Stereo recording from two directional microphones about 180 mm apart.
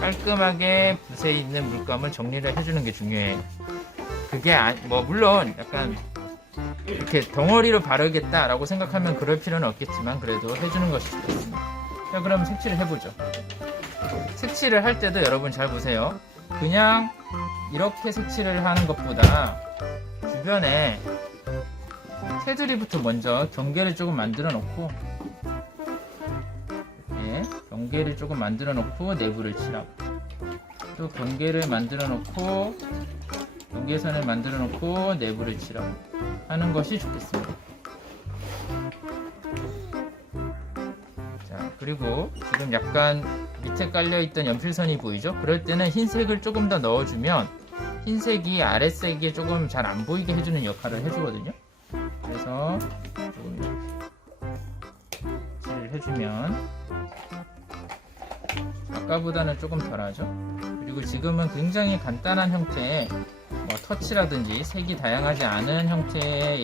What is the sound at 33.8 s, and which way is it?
Speech, 20° left (ahead or behind).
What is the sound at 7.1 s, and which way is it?
Speech, 15° left (ahead or behind).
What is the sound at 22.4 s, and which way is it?
Speech, 15° left (ahead or behind).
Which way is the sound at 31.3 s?
20° left (ahead or behind).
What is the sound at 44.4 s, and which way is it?
Speech, 20° left (ahead or behind).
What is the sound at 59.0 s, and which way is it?
Speech, 20° left (ahead or behind).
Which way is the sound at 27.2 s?
20° left (ahead or behind).